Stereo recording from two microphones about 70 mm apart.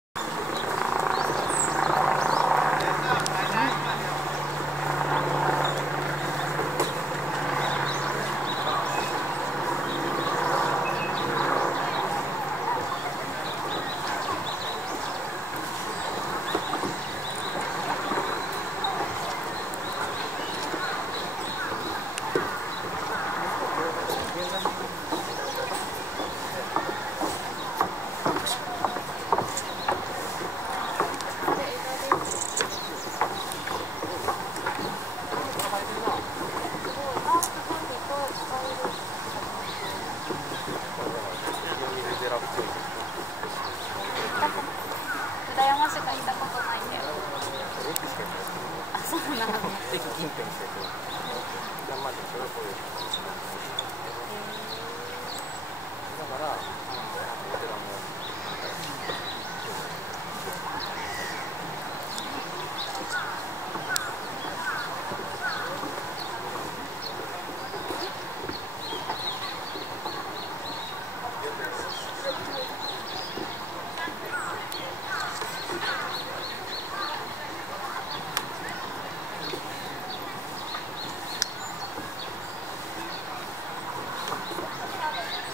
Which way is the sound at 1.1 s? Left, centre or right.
Centre.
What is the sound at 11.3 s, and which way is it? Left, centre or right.
Vehicle, left.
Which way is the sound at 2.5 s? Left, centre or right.
Centre.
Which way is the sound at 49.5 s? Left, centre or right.
Left.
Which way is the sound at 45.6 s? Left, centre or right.
Left.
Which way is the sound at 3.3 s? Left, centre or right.
Centre.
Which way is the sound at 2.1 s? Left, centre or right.
Centre.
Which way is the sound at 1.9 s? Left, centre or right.
Centre.